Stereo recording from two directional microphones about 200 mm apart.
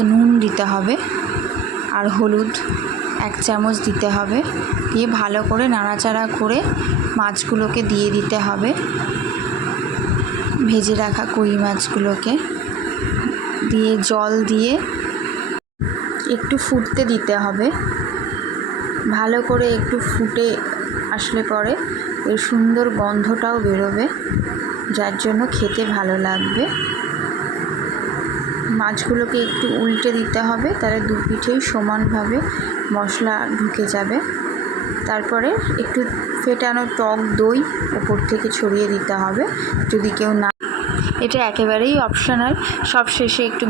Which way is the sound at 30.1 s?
20° right (ahead or behind).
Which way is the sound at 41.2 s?
25° right (ahead or behind).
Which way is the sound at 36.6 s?
15° right (ahead or behind).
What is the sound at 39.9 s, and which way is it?
Speech, 10° right (ahead or behind).